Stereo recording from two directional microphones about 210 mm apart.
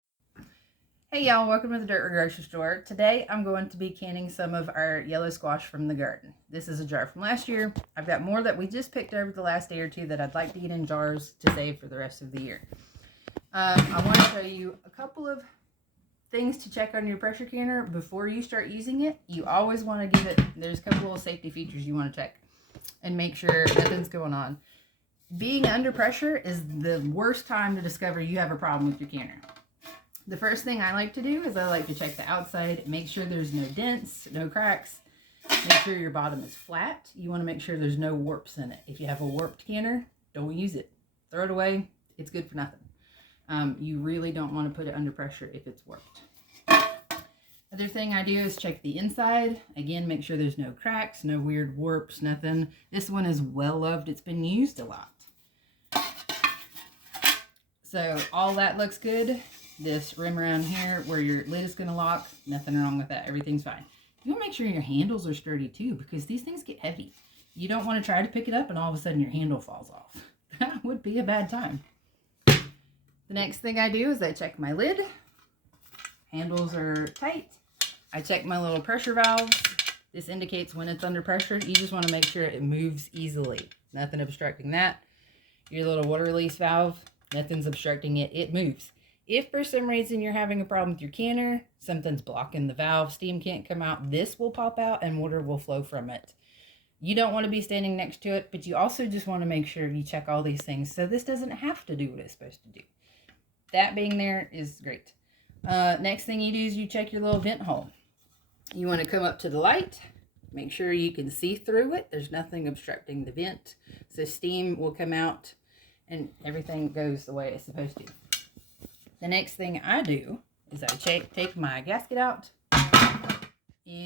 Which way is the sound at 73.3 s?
20° right (ahead or behind).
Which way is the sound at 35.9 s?
20° right (ahead or behind).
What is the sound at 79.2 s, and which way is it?
Mechanisms, 5° right (ahead or behind).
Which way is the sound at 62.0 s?
30° right (ahead or behind).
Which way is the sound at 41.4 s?
20° right (ahead or behind).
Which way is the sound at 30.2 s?
15° right (ahead or behind).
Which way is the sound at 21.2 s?
20° right (ahead or behind).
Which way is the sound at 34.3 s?
20° right (ahead or behind).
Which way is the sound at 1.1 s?
10° right (ahead or behind).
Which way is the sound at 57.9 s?
25° right (ahead or behind).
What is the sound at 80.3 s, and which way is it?
Speech, 25° right (ahead or behind).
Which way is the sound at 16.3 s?
15° right (ahead or behind).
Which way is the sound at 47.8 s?
20° right (ahead or behind).